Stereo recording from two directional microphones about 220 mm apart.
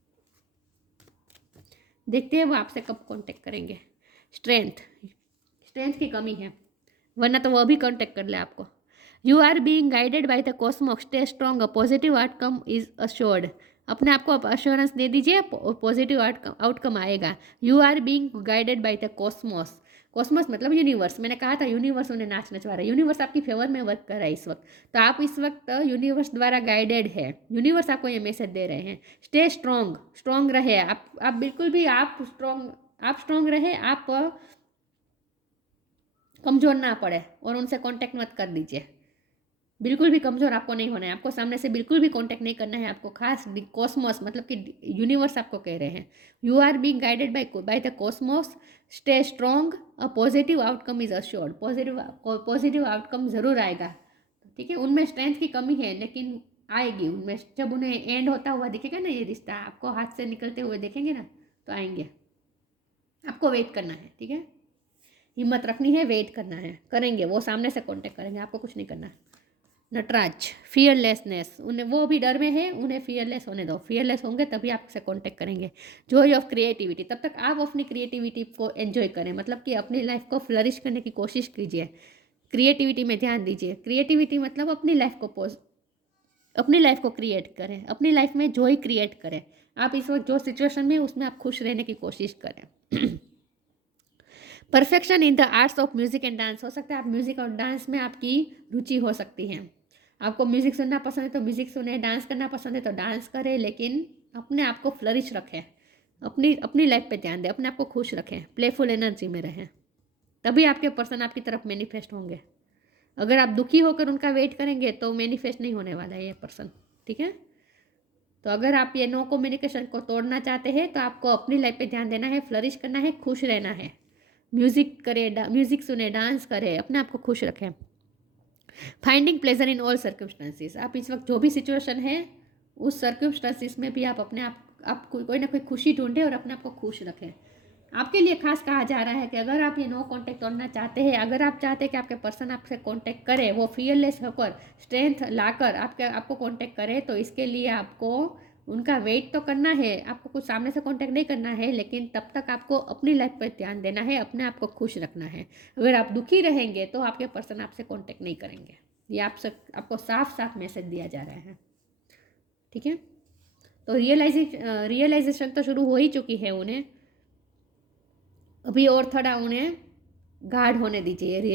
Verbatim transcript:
देखते हैं वो आपसे कब कांटेक्ट करेंगे। स्ट्रेंथ, स्ट्रेंथ की कमी है, वरना तो वो अभी कांटेक्ट कर ले आपको। You are being guided by the Cosmos, stay strong, a positive outcome is assured. अपने आप को आप अश्योरेंस दे दीजिए, पॉजिटिव आउटकम आउटकम आएगा। You are being guided by the Cosmos, Cosmos मतलब यूनिवर्स। मैंने कहा था यूनिवर्स उन्हें नाच नचवा रहा है, यूनिवर्स आपकी फेवर में वर्क कर रहा है इस वक्त। तो आप इस वक्त यूनिवर्स द्वारा गाइडेड है, यूनिवर्स आपको ये मैसेज दे रहे हैं। स्टे स्ट्रॉन्ग, स्ट्रॉन्ग रहे आप, आप बिल्कुल भी आप स्ट्रॉन्ग आप स्ट्रॉन्ग रहे, आप कमज़ोर ना पड़े और उनसे कांटेक्ट मत कर दीजिए। बिल्कुल भी कमज़ोर आपको नहीं होना है, आपको सामने से बिल्कुल भी कांटेक्ट नहीं करना है आपको। खास कॉस्मोस मतलब कि यूनिवर्स आपको कह रहे हैं you are being guided by by the Cosmos, stay strong, a positive outcome is assured. Positive positive outcome ज़रूर आएगा, ठीक है। उनमें स्ट्रेंथ की कमी है लेकिन आएगी उनमें, जब उन्हें एंड होता हुआ दिखेगा ना ये रिश्ता, आपको हाथ से निकलते हुए देखेंगे ना तो आएंगे। आपको वेट करना है, ठीक है, हिम्मत रखनी है, वेट करना है, करेंगे वो, सामने से कॉन्टेक्ट करेंगे, आपको कुछ नहीं करना। नटराज, फियरलेसनेस, उन्हें वो भी डर में है, उन्हें फियरलेस होने दो, फियरलेस होंगे तभी आपसे कांटेक्ट करेंगे। जॉय ऑफ क्रिएटिविटी, तब तक आप अपनी क्रिएटिविटी को एंजॉय करें, मतलब कि अपनी लाइफ को फ्लरिश करने की कोशिश कीजिए, क्रिएटिविटी में ध्यान दीजिए। क्रिएटिविटी मतलब अपनी लाइफ को पोज अपनी लाइफ को क्रिएट करें, अपनी लाइफ में जॉय क्रिएट करें। आप इस वक्त जो सिचुएशन में उसमें आप खुश रहने की कोशिश करें। Perfection in the arts of music and dance, हो सकता है आप म्यूजिक और डांस में आपकी रुचि हो सकती है। आपको म्यूज़िक सुनना पसंद है तो म्यूज़िक सुने, डांस करना पसंद है तो डांस करें, लेकिन अपने आप को फ्लरिश रखें, अपनी अपनी लाइफ पे ध्यान दें, अपने आप को खुश रखें, प्लेफुल एनर्जी में रहें, तभी आपके पर्सन आपकी तरफ मैनिफेस्ट होंगे। अगर आप दुखी होकर उनका वेट करेंगे तो मैनिफेस्ट नहीं होने वाला है ये पर्सन, ठीक है। तो अगर आप ये नो कम्युनिकेशन को तोड़ना चाहते हैं तो आपको अपनी लाइफ पे ध्यान देना है, फ्लरिश करना है, खुश रहना है। म्यूज़िक करें, म्यूज़िक सुने, डांस करें, अपने आप को खुश रखें। Finding pleasure in all circumstances, आप इस वक्त जो भी सिचुएशन है उस सर्कमस्टांसिस में भी आप अपने आप आप को, कोई ना कोई खुशी ढूंढें और अपने आप को खुश रखें। आपके लिए खास कहा जा रहा है कि अगर आप ये नो कांटेक्ट करना चाहते हैं, अगर आप चाहते हैं कि आपके पर्सन आपसे कांटेक्ट करे, वो फियरलेस होकर स्ट्रेंथ लाकर आपके आपको कांटेक्ट करे, तो इसके लिए आपको उनका वेट तो करना है, आपको कुछ सामने से कांटेक्ट नहीं करना है, लेकिन तब तक आपको अपनी लाइफ पर ध्यान देना है, अपने आप को खुश रखना है। अगर आप दुखी रहेंगे तो आपके पर्सन आपसे कांटेक्ट नहीं करेंगे, ये आपसे आपको साफ साफ मैसेज दिया जा रहा है, ठीक है। तो रियलाइजेशन रियलाइजेशन तो शुरू हो ही चुकी है उन्हें, अभी और थोड़ा उन्हें गार्ड होने दीजिए।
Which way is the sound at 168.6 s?
45° right (ahead or behind).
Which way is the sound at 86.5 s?
50° right (ahead or behind).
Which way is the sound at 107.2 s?
45° right (ahead or behind).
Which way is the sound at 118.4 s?
45° right (ahead or behind).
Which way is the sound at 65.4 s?
50° right (ahead or behind).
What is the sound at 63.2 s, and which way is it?
A woman's voice, 50° right (ahead or behind).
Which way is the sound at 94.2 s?
50° right (ahead or behind).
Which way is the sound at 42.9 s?
50° right (ahead or behind).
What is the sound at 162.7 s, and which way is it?
A woman's voice, 45° right (ahead or behind).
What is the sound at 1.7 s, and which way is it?
A woman's voice, 50° right (ahead or behind).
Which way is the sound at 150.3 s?
45° right (ahead or behind).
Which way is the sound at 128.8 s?
50° right (ahead or behind).